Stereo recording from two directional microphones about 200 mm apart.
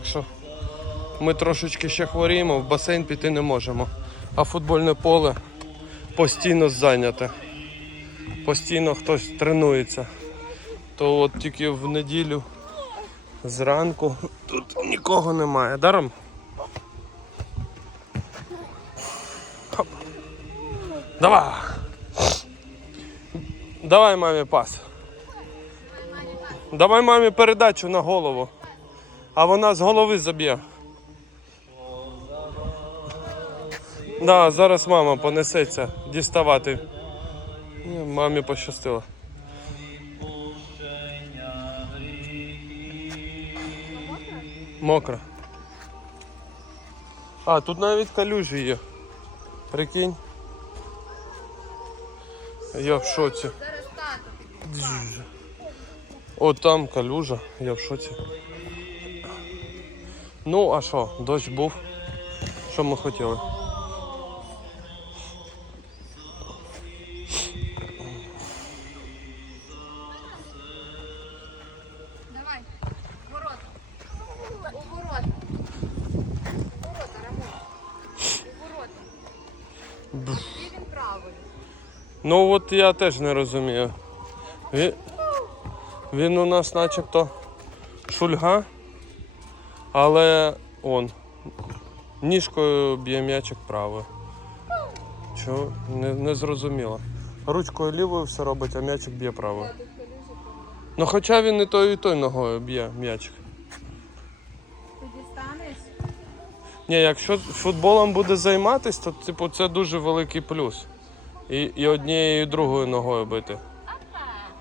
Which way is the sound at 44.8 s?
5° right (ahead or behind).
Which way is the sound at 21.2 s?
Centre (ahead or behind).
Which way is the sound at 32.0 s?
50° right (ahead or behind).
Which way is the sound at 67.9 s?
30° right (ahead or behind).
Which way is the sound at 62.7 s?
10° right (ahead or behind).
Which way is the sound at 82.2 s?
10° right (ahead or behind).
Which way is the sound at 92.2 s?
10° right (ahead or behind).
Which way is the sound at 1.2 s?
5° right (ahead or behind).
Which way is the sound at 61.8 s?
55° right (ahead or behind).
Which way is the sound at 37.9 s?
5° right (ahead or behind).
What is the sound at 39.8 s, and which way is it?
Music, 65° right (ahead or behind).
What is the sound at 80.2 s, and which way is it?
Music, centre (ahead or behind).